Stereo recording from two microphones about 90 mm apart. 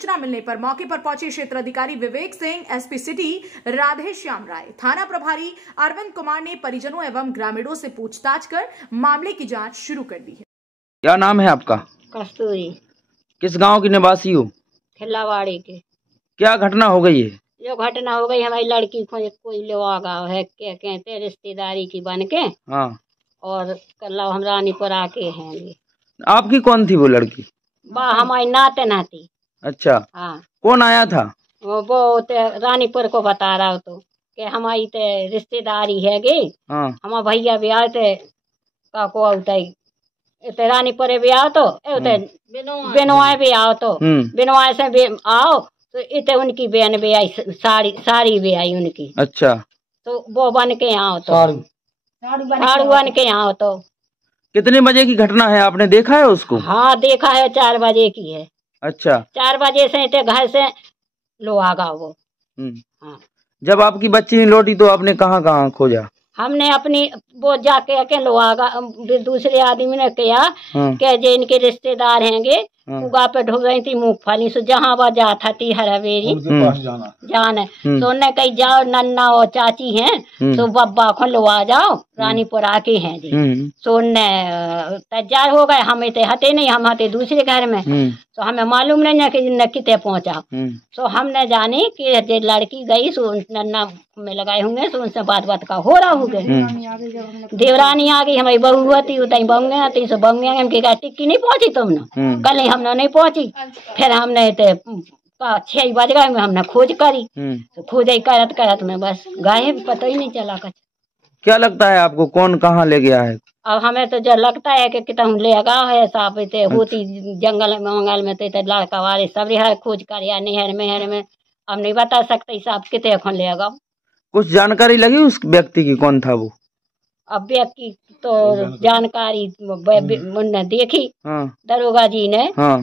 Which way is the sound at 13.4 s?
15° left (ahead or behind).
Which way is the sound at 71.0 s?
5° right (ahead or behind).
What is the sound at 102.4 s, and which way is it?
A woman's voice, 5° left (ahead or behind).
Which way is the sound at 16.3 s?
15° left (ahead or behind).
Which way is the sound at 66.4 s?
5° right (ahead or behind).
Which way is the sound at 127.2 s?
10° right (ahead or behind).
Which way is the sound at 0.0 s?
35° right (ahead or behind).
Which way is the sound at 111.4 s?
25° left (ahead or behind).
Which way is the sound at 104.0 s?
10° right (ahead or behind).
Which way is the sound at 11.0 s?
10° left (ahead or behind).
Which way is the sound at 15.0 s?
Centre (ahead or behind).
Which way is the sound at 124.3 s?
30° left (ahead or behind).